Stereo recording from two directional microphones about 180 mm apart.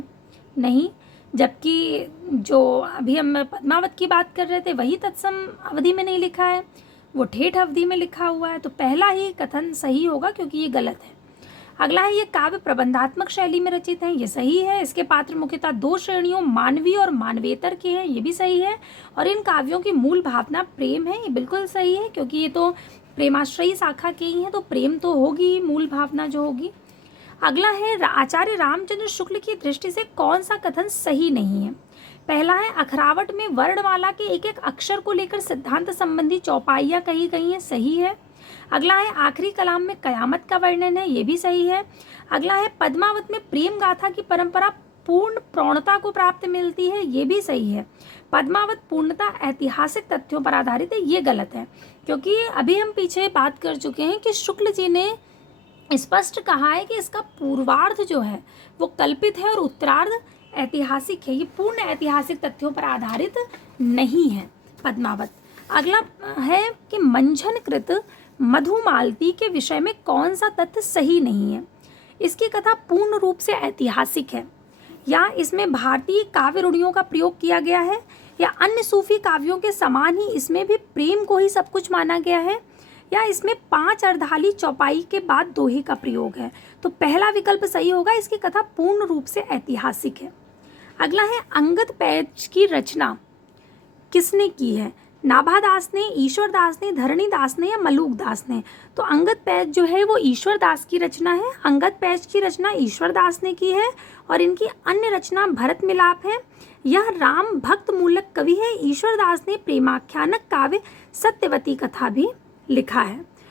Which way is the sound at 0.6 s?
20° left (ahead or behind).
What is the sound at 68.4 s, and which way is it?
A woman's voice, 15° left (ahead or behind).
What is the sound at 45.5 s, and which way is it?
A woman's voice, 25° left (ahead or behind).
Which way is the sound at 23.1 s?
25° left (ahead or behind).